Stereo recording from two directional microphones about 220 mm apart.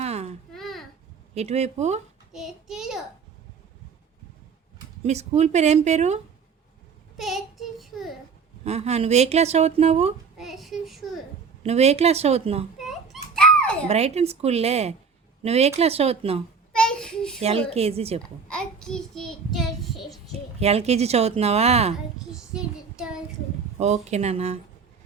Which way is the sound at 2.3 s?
Centre (ahead or behind).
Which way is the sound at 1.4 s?
30° right (ahead or behind).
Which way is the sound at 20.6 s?
30° right (ahead or behind).